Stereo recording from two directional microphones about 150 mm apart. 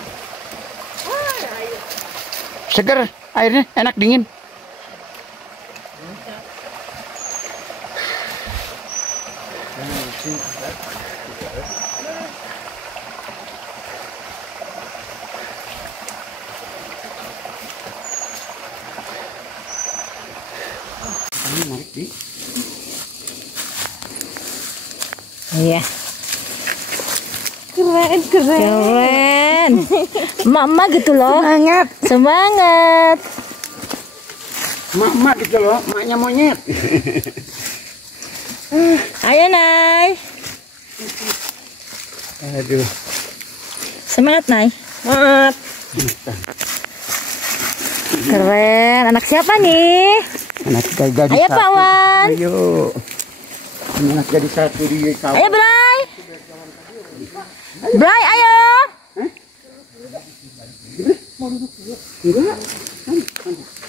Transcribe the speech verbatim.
Segar airnya, enak dingin. Ini narik di. Iya. Keren, keren. Keren. Emak-emak gitu loh. Semangat. Semangat. Emak-emak gitu loh, emaknya monyet. Ayo, Nay. Aduh. Semangat, Nay. Semangat. Keren. Anak siapa nih? Anak gadis. Ayo, Pak Wan. Ayo. Anak gadis satu di kawan. Ayo, Bray. Bray, ayo. Hah? Mau duduk dulu? Enggak.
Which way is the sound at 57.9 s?
30° left (ahead or behind).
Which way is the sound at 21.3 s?
10° right (ahead or behind).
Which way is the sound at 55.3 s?
35° left (ahead or behind).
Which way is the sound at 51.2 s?
35° left (ahead or behind).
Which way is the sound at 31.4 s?
10° right (ahead or behind).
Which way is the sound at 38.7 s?
30° left (ahead or behind).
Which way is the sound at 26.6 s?
75° right (ahead or behind).